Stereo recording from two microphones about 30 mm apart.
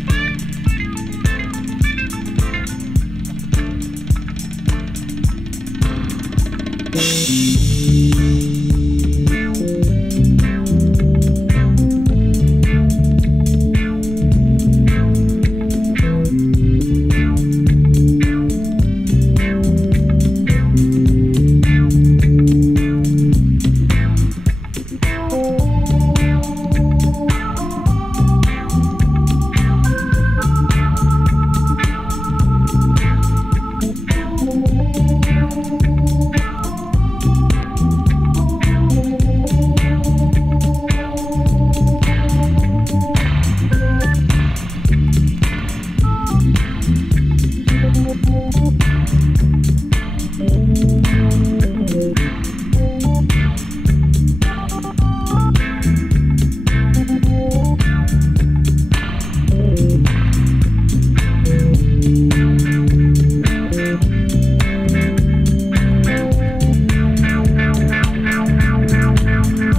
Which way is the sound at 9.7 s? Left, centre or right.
Left.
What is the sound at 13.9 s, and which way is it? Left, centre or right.
Music, centre.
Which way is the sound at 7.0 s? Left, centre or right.
Centre.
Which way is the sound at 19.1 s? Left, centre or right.
Centre.